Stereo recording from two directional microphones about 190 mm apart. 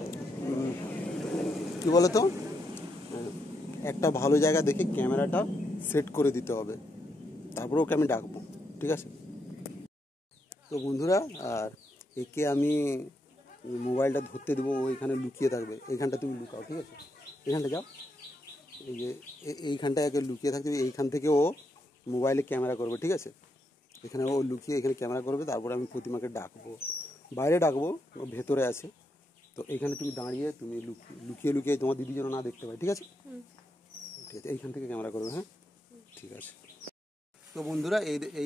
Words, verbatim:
কি বলতো, একটা ভালো জায়গা দেখে ক্যামেরাটা সেট করে দিতে হবে, তারপরে ওকে আমি ডাকবো, ঠিক আছে? তো বন্ধুরা, আর একে আমি মোবাইলটা ধরতে দেবো, ও এখানে লুকিয়ে থাকবে। এইখানটা তুমি লুকাও, ঠিক আছে? এখানটা যাও, এই যে এইখানটায় একে লুকিয়ে থাকতে হবে। এইখান থেকে ও মোবাইলে ক্যামেরা করবে, ঠিক আছে? এখানে ও লুকিয়ে এখানে ক্যামেরা করবে, তারপরে আমি প্রতিমাকে ডাকবো, বাইরে ডাকবো, ও ভেতরে আছে। তো এইখানে তুমি দাঁড়িয়ে তুমি লুকিয়ে লুকিয়ে তোমার দিদি যেন না দেখতে পাই, ঠিক আছে? ঠিক আছে, এইখান থেকে ক্যামেরা করবে। হ্যাঁ, ঠিক আছে। তো বন্ধুরা, এই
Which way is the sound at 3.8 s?
15° left (ahead or behind).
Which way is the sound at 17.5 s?
15° left (ahead or behind).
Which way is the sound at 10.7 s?
15° left (ahead or behind).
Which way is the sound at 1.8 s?
20° left (ahead or behind).